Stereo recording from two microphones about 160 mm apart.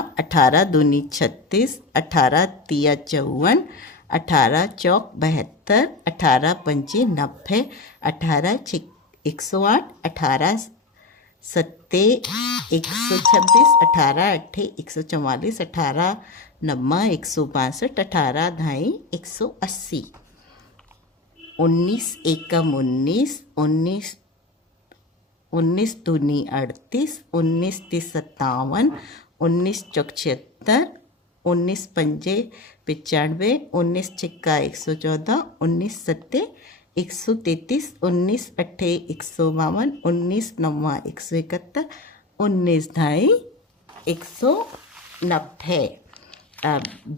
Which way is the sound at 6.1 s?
65° left (ahead or behind).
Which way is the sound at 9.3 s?
60° left (ahead or behind).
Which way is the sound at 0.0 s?
65° left (ahead or behind).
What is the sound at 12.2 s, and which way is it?
Speech, 30° left (ahead or behind).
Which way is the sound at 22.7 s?
60° left (ahead or behind).